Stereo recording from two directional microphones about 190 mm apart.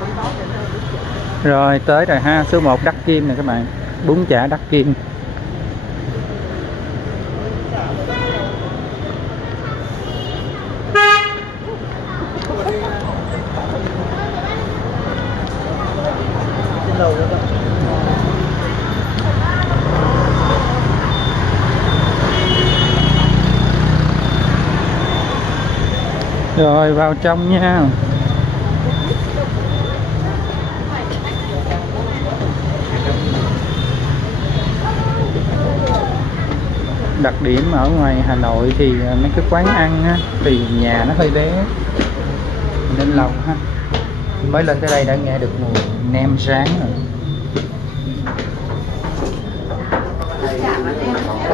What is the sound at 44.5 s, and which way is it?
Speech, 10° right (ahead or behind).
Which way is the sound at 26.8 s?
5° right (ahead or behind).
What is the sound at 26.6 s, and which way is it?
Speech, 30° right (ahead or behind).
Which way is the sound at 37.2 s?
10° right (ahead or behind).